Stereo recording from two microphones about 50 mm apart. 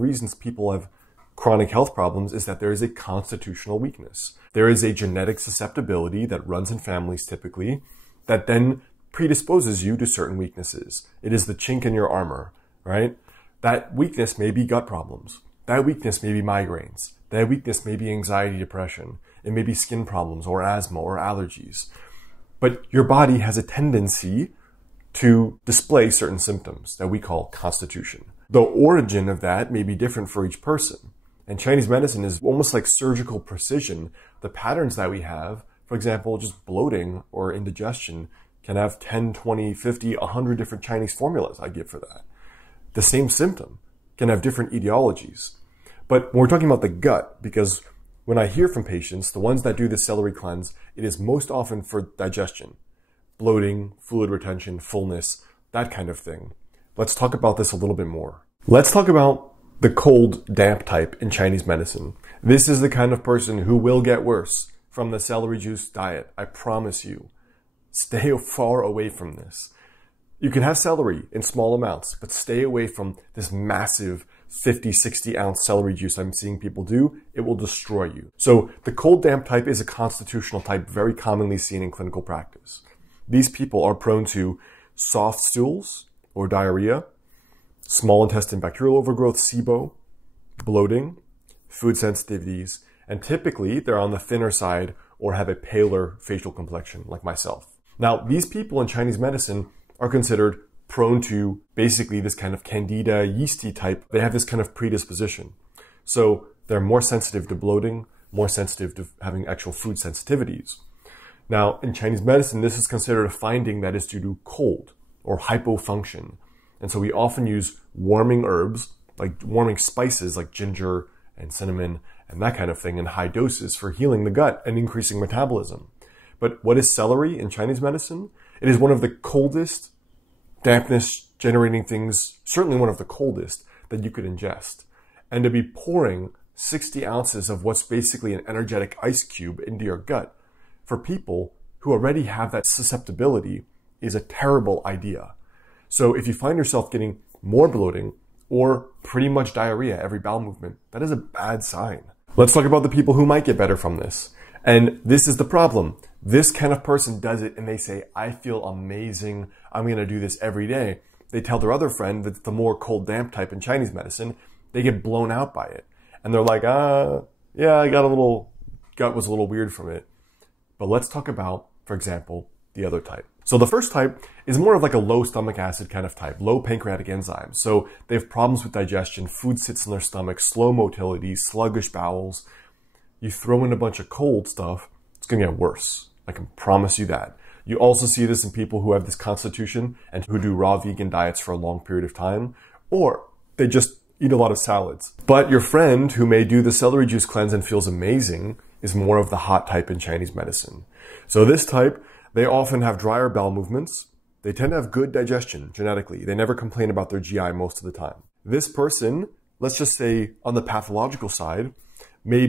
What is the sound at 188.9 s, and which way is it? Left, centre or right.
Speech, right.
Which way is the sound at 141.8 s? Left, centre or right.
Right.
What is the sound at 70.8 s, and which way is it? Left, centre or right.
Speech, right.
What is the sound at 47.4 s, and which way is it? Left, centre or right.
Speech, right.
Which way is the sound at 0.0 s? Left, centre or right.
Right.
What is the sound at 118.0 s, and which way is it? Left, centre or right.
Speech, right.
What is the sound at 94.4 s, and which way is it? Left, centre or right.
Speech, right.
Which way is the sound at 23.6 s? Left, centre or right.
Right.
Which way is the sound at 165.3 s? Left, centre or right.
Right.